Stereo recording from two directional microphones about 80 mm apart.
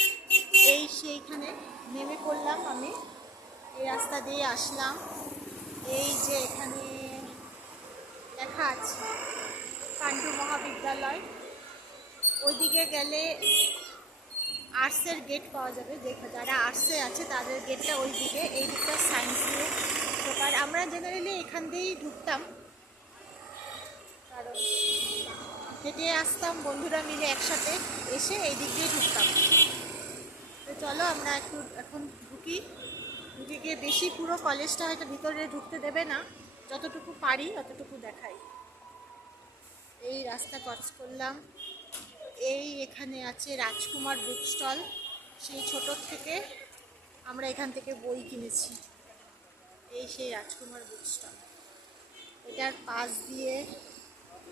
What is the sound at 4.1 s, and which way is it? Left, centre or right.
A woman's voice, centre.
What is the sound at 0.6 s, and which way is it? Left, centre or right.
Child singing, centre.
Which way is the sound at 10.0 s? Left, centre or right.
Centre.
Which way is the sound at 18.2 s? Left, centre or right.
Centre.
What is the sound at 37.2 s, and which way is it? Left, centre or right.
Speech, centre.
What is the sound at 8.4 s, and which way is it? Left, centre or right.
Speech, centre.